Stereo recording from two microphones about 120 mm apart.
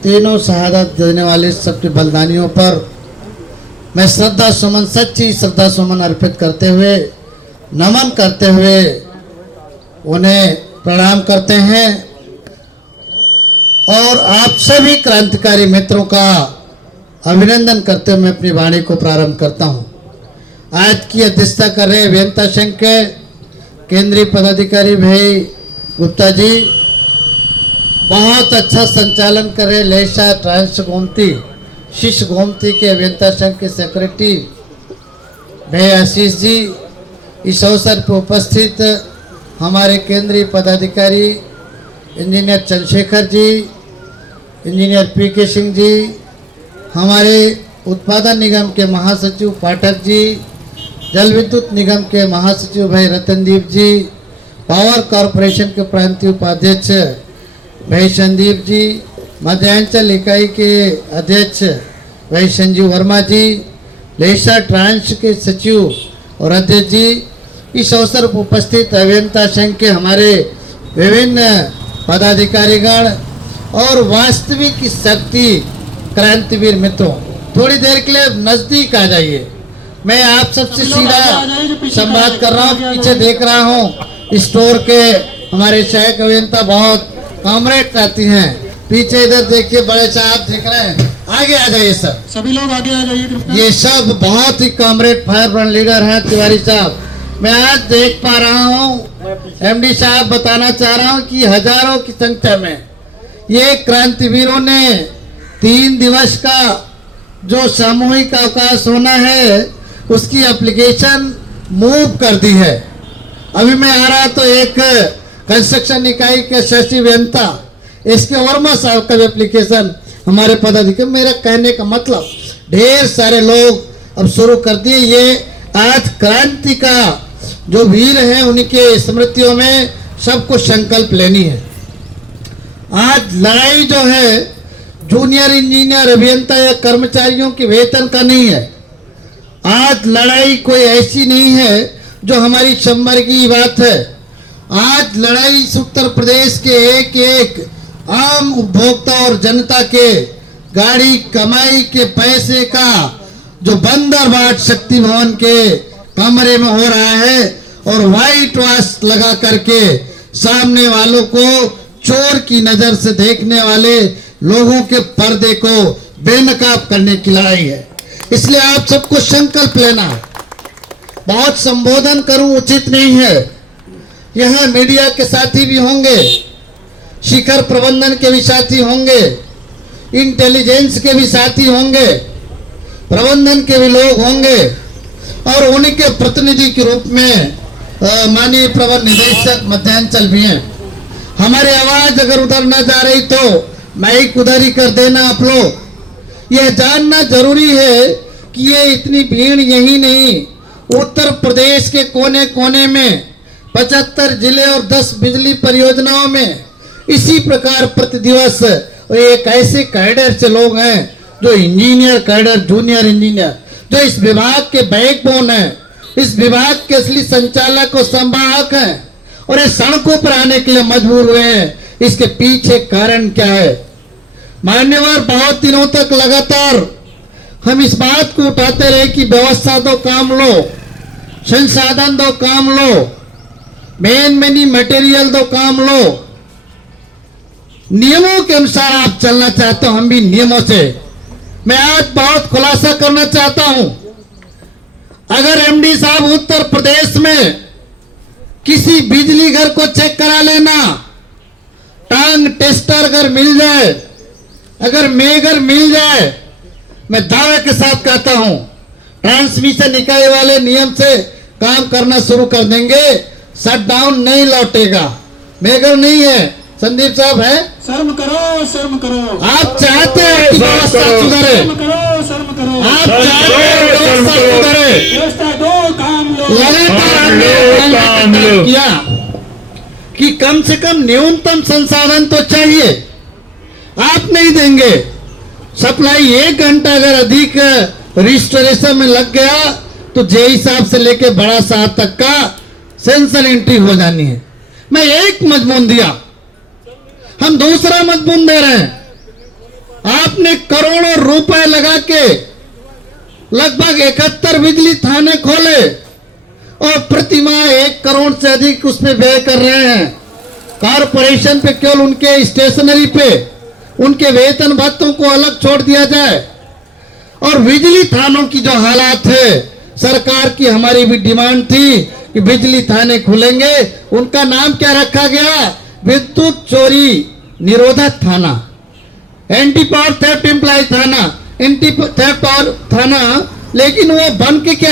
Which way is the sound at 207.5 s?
20° right (ahead or behind).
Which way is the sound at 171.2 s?
25° right (ahead or behind).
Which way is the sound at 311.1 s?
15° right (ahead or behind).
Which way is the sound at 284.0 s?
20° right (ahead or behind).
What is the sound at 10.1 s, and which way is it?
A man's voice, 25° right (ahead or behind).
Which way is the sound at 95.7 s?
10° right (ahead or behind).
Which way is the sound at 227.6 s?
15° right (ahead or behind).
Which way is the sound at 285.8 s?
15° right (ahead or behind).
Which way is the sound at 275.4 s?
20° left (ahead or behind).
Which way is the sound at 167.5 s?
25° right (ahead or behind).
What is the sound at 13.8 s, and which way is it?
A man's voice, 25° right (ahead or behind).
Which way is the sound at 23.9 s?
20° right (ahead or behind).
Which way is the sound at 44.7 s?
20° right (ahead or behind).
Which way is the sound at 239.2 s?
20° right (ahead or behind).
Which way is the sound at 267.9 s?
20° left (ahead or behind).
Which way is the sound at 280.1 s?
15° right (ahead or behind).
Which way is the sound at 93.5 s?
35° right (ahead or behind).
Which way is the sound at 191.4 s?
20° right (ahead or behind).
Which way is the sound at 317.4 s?
15° right (ahead or behind).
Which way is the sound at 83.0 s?
20° right (ahead or behind).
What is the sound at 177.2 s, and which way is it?
A man's voice, 25° right (ahead or behind).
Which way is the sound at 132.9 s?
20° right (ahead or behind).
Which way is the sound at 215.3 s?
20° right (ahead or behind).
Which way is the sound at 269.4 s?
15° right (ahead or behind).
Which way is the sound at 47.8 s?
25° right (ahead or behind).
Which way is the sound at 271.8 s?
15° left (ahead or behind).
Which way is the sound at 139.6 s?
20° right (ahead or behind).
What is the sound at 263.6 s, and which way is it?
A man's voice, 20° right (ahead or behind).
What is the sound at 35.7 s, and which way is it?
A man's voice, 20° right (ahead or behind).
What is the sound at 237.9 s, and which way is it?
A man's voice, 15° right (ahead or behind).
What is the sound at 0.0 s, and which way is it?
A man's voice, 20° right (ahead or behind).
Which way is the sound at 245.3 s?
15° right (ahead or behind).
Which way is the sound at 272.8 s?
15° right (ahead or behind).